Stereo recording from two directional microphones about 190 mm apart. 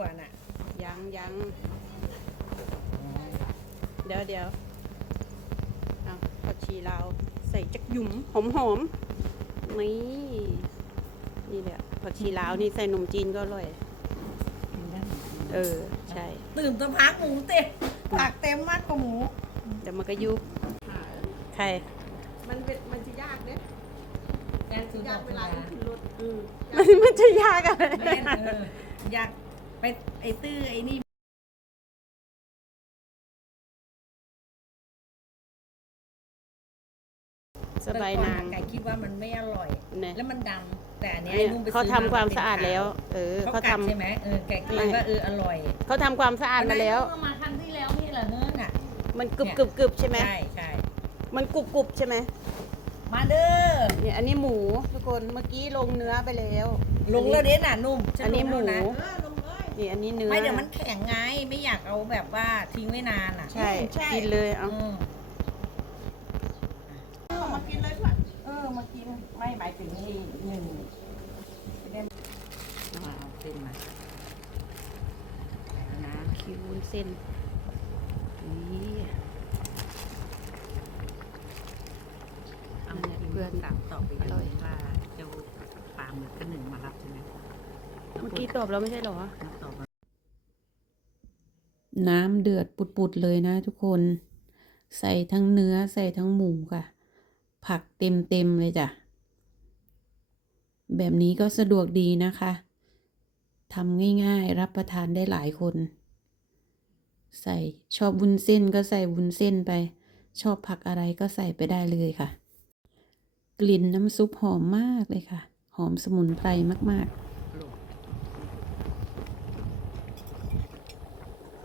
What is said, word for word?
น่ะยังยังเดี๋ยวเดี๋ยวเอาผักชีลาวใส่จักหยุ่มหอมหอมนี่นี่แหละผักชีลาวนี่ใส่นมจีนก็อร่อยเออใช่ตื่นตัวพักหมูเต็มผักเต็มมากกว่าหมูเดี๋ยวมันก็ยุบใครมันเป็นมันจะยากเนี่ยแต่จะยากเวลาขึ้นรถมันมันจะยากอะไรอยากไปไอ้ตื้อไอ้นี่สบายนางไก่คิดว่ามันไม่อร่อยแล้วมันดำแต่อันนี้เขาทำความสะอาดแล้วเออเขาทำใช่ไหมเออไก่คิดว่าเอออร่อยเขาทำความสะอาดมาแล้วมาครั้งที่แล้วนี่แหละเนื้อน่ะมันกรึบกรึบกรึบใช่ไหมใช่ใช่มันกรุบกรุบใช่ไหมมาเด้อเนี่ยอันนี้หมูทุกคนเมื่อกี้ลงเนื้อไปแล้วลงแล้วเด้น่ะนุ่มอันนี้หมูนี่อันนี้เนื้อไม่เดี๋ยวมันแข็งไงไม่อยากเอาแบบว่าทิ้งไว้นานอ่ะใช่กินเลยเอามากินเลยค่ะเออมากินไม่หมายถึงนี่หนึ่งมาเอาเส้นมาน้ำคิวเส้นนี่เอาเพื่อนตามตอบไปยังว่าเจ้าปลาหมึกก็หนึ่งมารับใช่ไหมเมื่อกี้ตอบแล้วไม่ใช่หรอน้ำเดือดปุดๆเลยนะทุกคนใส่ทั้งเนื้อใส่ทั้งหมูค่ะผักเต็มๆเลยจ้ะแบบนี้ก็สะดวกดีนะคะทำง่ายๆรับประทานได้หลายคนใส่ชอบวุ้นเส้นก็ใส่วุ้นเส้นไปชอบผักอะไรก็ใส่ไปได้เลยค่ะกลิ่นน้ำซุปหอมมากเลยค่ะหอมสมุนไพรมากๆ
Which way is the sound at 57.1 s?
45° left (ahead or behind).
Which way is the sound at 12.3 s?
Centre (ahead or behind).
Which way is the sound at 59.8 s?
10° right (ahead or behind).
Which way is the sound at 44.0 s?
60° left (ahead or behind).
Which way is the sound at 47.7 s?
55° left (ahead or behind).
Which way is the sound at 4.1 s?
15° right (ahead or behind).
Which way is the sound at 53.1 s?
55° left (ahead or behind).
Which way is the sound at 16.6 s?
55° left (ahead or behind).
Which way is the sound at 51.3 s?
15° right (ahead or behind).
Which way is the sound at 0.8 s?
15° right (ahead or behind).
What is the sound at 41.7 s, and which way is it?
A woman's voice, 5° right (ahead or behind).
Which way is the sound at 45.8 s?
5° right (ahead or behind).